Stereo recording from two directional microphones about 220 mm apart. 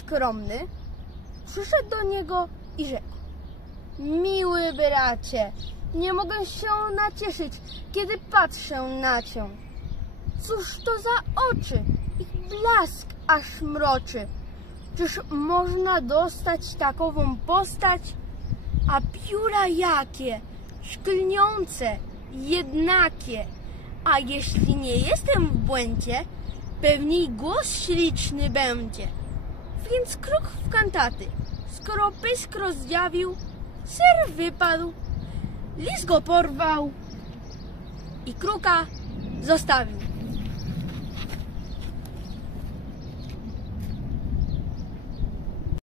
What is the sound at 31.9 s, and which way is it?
A woman's voice, 5° right (ahead or behind).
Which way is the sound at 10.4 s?
15° right (ahead or behind).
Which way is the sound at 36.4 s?
15° right (ahead or behind).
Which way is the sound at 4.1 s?
20° right (ahead or behind).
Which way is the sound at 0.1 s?
15° right (ahead or behind).